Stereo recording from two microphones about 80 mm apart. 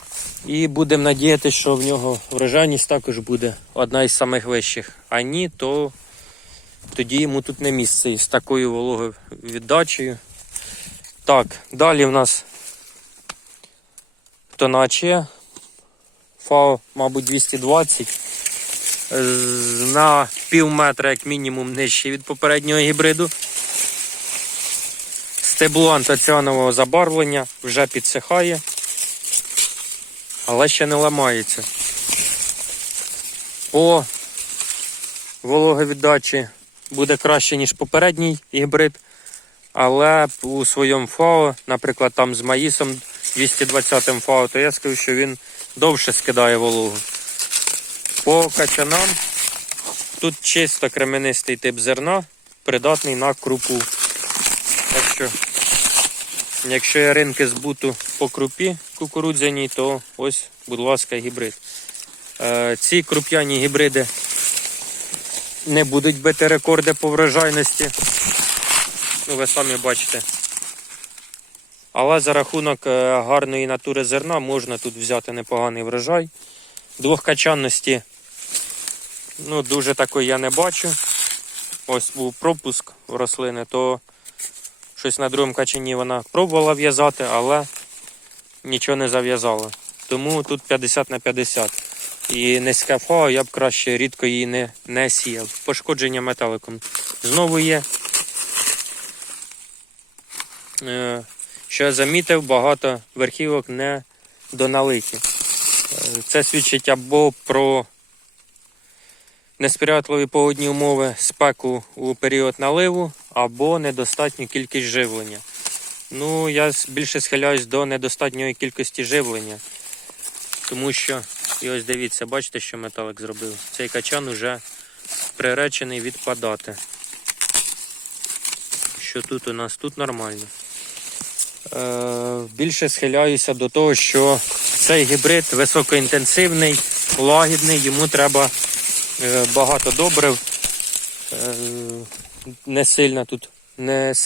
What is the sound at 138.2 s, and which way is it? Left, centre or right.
Speech, right.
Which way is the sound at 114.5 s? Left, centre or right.
Centre.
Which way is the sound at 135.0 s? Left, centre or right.
Centre.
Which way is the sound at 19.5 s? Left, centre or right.
Left.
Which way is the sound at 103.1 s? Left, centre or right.
Centre.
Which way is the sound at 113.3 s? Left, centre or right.
Left.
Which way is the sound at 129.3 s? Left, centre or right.
Centre.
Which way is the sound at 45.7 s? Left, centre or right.
Left.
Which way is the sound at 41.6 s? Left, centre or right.
Left.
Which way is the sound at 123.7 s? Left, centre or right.
Centre.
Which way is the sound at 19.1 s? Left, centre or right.
Left.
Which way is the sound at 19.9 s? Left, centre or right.
Left.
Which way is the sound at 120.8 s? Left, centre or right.
Centre.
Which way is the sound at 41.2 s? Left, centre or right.
Centre.